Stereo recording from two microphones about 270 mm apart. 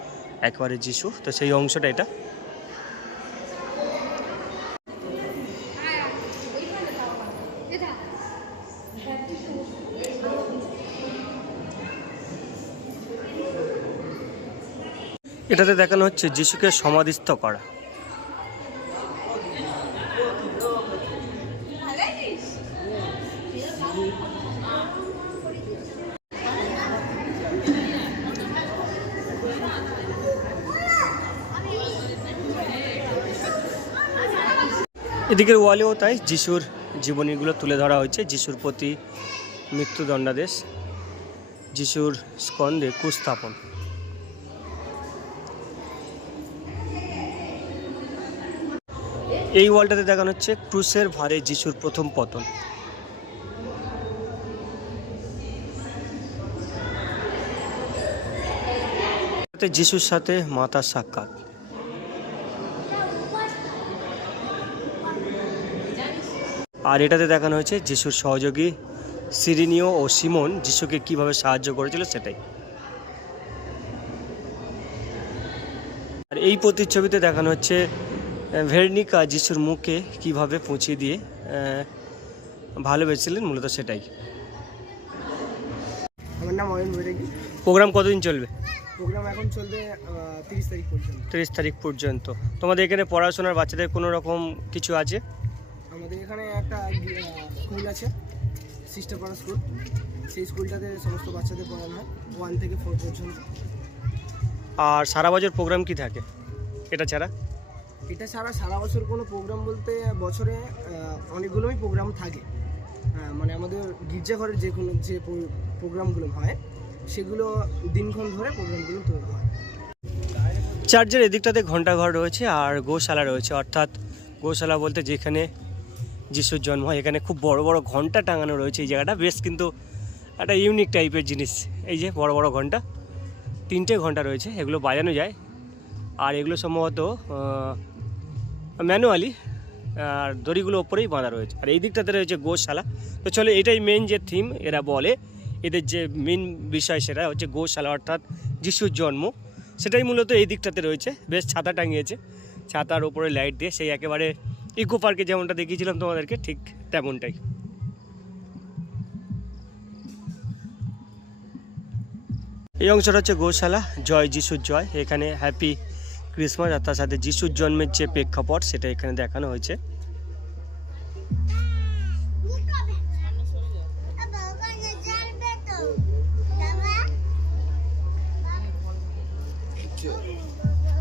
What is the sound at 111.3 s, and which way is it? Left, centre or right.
Speech, centre.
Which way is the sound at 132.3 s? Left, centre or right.
Centre.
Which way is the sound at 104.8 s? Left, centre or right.
Centre.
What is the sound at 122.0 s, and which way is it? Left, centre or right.
Speech, centre.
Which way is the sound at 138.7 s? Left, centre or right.
Centre.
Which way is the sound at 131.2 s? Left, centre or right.
Centre.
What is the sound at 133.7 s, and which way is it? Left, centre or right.
Speech, centre.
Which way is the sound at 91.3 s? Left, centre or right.
Centre.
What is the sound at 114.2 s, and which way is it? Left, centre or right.
Speech, centre.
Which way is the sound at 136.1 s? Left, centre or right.
Centre.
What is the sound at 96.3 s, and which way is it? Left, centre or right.
Speech, centre.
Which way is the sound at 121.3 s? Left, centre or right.
Centre.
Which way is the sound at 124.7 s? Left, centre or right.
Centre.